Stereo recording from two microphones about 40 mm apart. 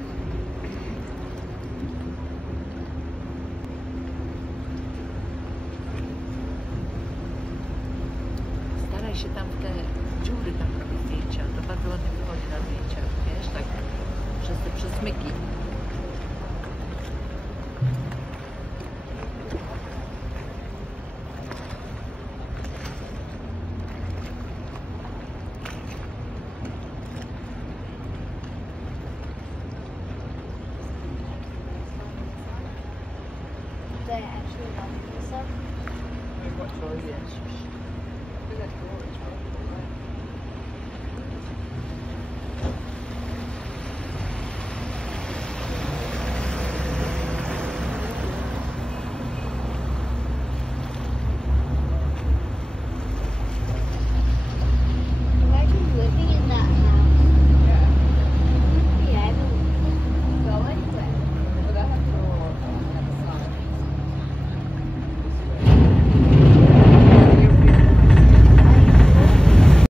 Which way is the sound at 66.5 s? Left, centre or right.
Left.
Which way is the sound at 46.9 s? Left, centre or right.
Left.